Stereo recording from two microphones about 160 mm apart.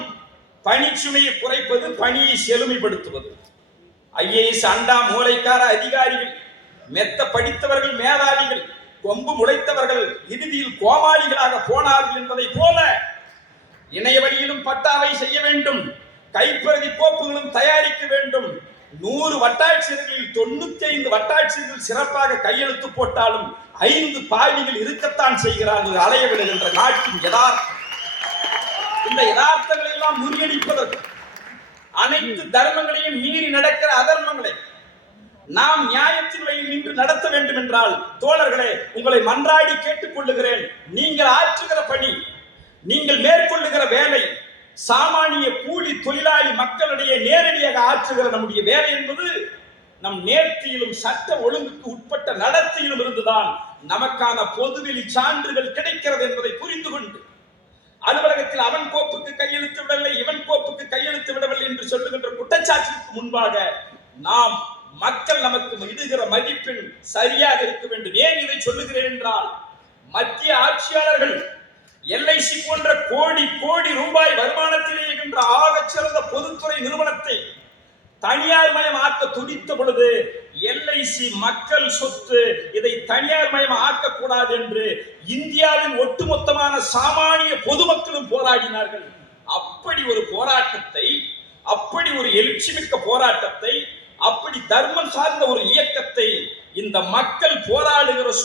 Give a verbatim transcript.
பணிச்சுமையை குறைப்பது, பணியை செழுமைப்படுத்துவது. ஐஏஎஸ் அண்டா மூளைக்கார அதிகாரிகள், மெத்த படித்தவர்கள் மேதாவிகள், கொம்பு முளைத்தவர்கள் இறுதியில் கோமாளிகளாக போனார்கள் என்பதை போல இணைய வழியிலும் பட்டாவை செய்ய வேண்டும், கைப்பிரதி கோப்புகளும் தயாரிக்க வேண்டும். நூறு வட்டாட்சியர்களில் தொண்ணூத்தி ஐந்து வட்டாட்சியர்கள் சிறப்பாக கையெழுத்து போட்டாலும் ஐந்து பாவிகள் இருக்கத்தான் செய்கிறார்கள். அலைய விடுகின்ற நாட்டின் யதார்த்தம். இந்த யதார்த்தங்களை எல்லாம் முறியடிப்பதற்கு, அனைத்து தர்மங்களையும் மீறி நடக்கிற அதர்மங்களை நாம் நியாயத்தின் வழியில் நின்று நடத்த வேண்டும் என்றால், தோழர்களே, உங்களை மன்றாடி கேட்டுக் கொள்ளுகிறேன். நீங்கள் ஆற்றுகிற பணி, நீங்கள் மேற்கொள்ளுகிற வேலை, சாமானிய கூலி தொழிலாளி மக்களிடையே நேரடியாக ஆற்றுகிற நம்முடைய வேலை என்பது நம் நேர்த்தியிலும் சட்ட ஒழுங்குக்கு உட்பட்ட நடத்தையிலும் இருந்துதான் நமக்கான பொதுவெளி சான்றுகள் கிடைக்கிறது என்பதை புரிந்து கொண்டு, அலுவலகத்தில் அவன் கோப்புக்கு கையெழுத்து விடவில்லை, இவன் கோப்புக்கு கையெழுத்து விடவில்லை என்று சொல்லுகின்ற குற்றச்சாட்டுக்கு முன்பாக நாம் மக்கள் நமக்கு இடுகிற மதிப்பெண் சரியாக இருக்க வேண்டும். ஏன் இதை சொல்லுகிறேன் என்றால், மத்திய ஆட்சியாளர்கள் எல்ஐசி போன்ற கோடி கோடி ரூபாய் வருமானத்தில் இருக்கின்ற ஆகச் சிறந்த பொதுத்துறை நிறுவனத்தை தனியார் மயமாக்க துடித்த பொழுது, எல்ஐசி மக்கள் சொத்து, இதை தனியார் மயம் ஆக்கக்கூடாது என்று இந்தியாவின் ஒட்டுமொத்தமான சாமானிய பொதுமக்களும் போராடினார்கள். அப்படி ஒரு போராட்டத்தை, அப்படி ஒரு எழுச்சிமிக்க போராட்டத்தை, அப்படி தர்மம் சார்ந்த ஒரு இயக்கத்தை இந்த மக்கள் போராடுகிற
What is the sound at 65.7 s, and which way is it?
A man's voice, 15° left (ahead or behind).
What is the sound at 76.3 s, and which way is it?
A man's voice, 15° left (ahead or behind).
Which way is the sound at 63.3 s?
15° left (ahead or behind).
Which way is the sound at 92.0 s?
15° left (ahead or behind).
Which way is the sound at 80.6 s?
15° left (ahead or behind).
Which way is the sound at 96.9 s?
15° left (ahead or behind).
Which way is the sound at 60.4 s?
15° left (ahead or behind).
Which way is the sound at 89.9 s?
15° left (ahead or behind).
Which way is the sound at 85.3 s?
15° left (ahead or behind).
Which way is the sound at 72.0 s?
15° left (ahead or behind).